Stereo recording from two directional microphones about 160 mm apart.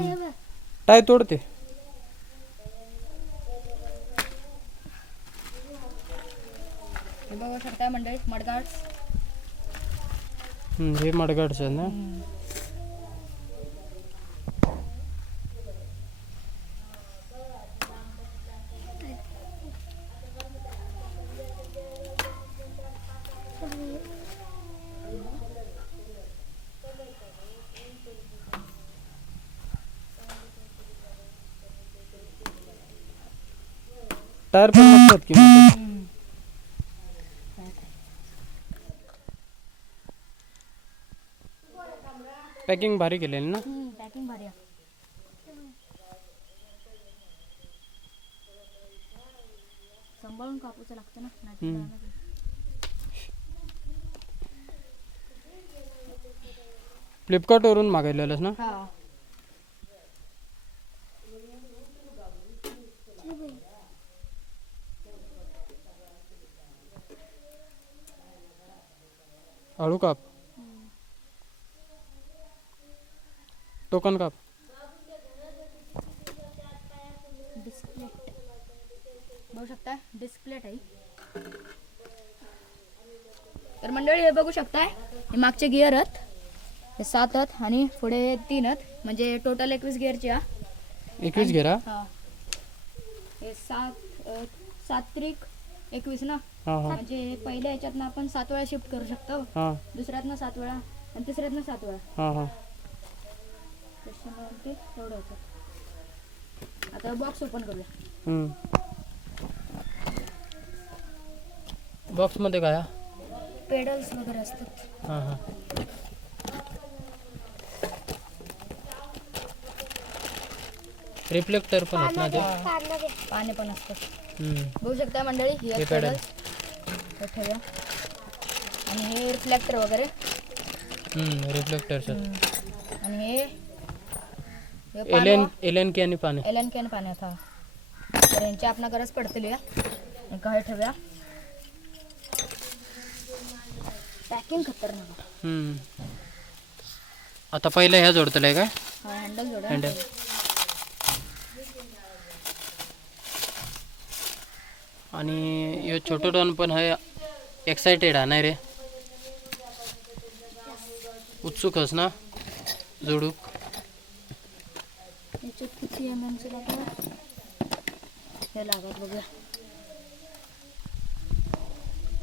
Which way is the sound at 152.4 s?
10° left (ahead or behind).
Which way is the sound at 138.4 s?
40° left (ahead or behind).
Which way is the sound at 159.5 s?
90° left.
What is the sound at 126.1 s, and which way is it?
Crumpling, 30° left (ahead or behind).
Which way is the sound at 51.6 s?
15° left (ahead or behind).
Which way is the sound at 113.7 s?
50° left (ahead or behind).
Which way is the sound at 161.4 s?
10° left (ahead or behind).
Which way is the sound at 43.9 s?
20° left (ahead or behind).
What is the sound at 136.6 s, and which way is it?
Speech, 40° left (ahead or behind).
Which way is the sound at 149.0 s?
30° left (ahead or behind).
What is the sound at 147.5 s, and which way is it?
Speech, 10° left (ahead or behind).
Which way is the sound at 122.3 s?
45° left (ahead or behind).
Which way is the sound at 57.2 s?
20° left (ahead or behind).